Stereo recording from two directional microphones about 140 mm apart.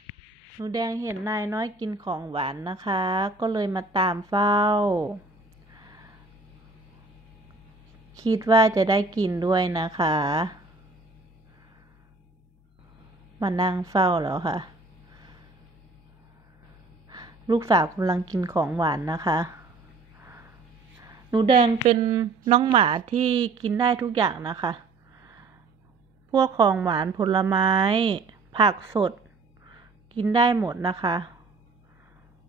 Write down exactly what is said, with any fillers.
หนูแดงเห็นนายน้อยกินของหวานนะคะก็เลยมาตามเฝ้าคิดว่าจะได้กินด้วยนะคะมานั่งเฝ้าแล้วค่ะลูกสาวกำลังกินของหวานนะคะหนูแดงเป็นน้องหมาที่กินได้ทุกอย่างนะคะพวกของหวานผลไม้ผักสดกินได้หมดนะคะ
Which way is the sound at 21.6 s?
55° right (ahead or behind).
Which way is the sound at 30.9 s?
30° right (ahead or behind).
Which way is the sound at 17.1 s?
30° right (ahead or behind).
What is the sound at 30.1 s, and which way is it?
Speech, 35° right (ahead or behind).